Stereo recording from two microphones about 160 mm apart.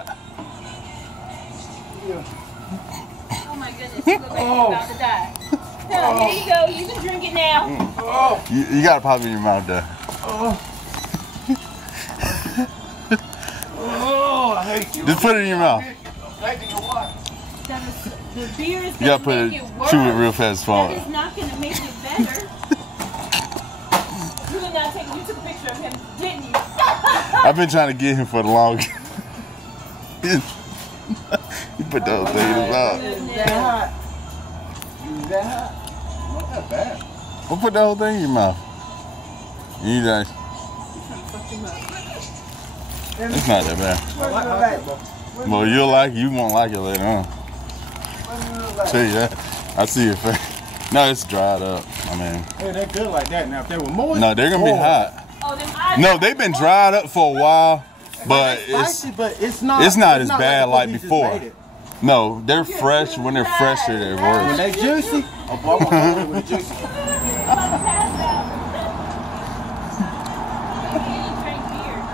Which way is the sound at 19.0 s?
Centre (ahead or behind).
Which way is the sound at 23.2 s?
Centre (ahead or behind).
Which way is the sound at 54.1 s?
Centre (ahead or behind).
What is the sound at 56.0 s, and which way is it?
Speech, centre (ahead or behind).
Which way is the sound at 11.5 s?
Centre (ahead or behind).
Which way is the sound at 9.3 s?
90° left.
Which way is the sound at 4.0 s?
Centre (ahead or behind).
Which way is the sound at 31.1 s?
Centre (ahead or behind).